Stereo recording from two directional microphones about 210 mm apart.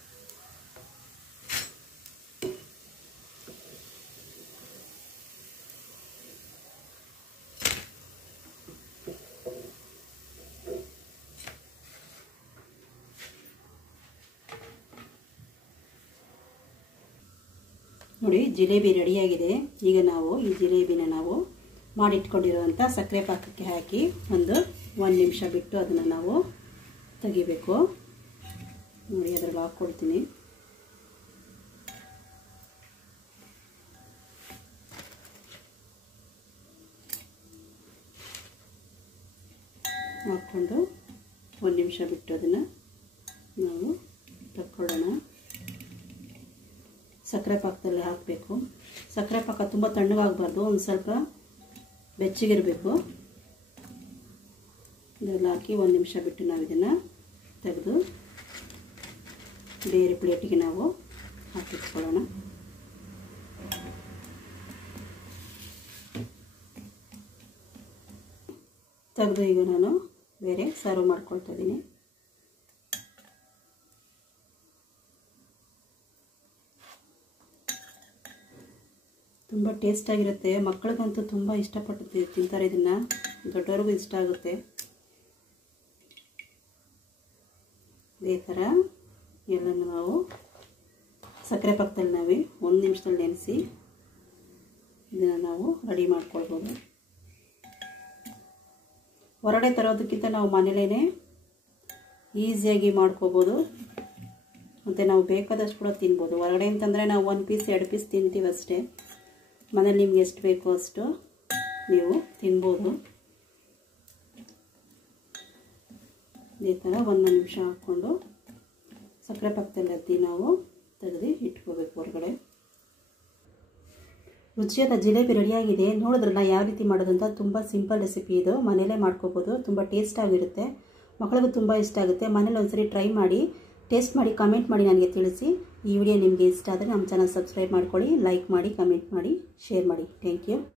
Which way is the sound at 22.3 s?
25° left (ahead or behind).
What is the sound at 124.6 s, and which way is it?
Speech, 15° left (ahead or behind).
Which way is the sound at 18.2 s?
30° left (ahead or behind).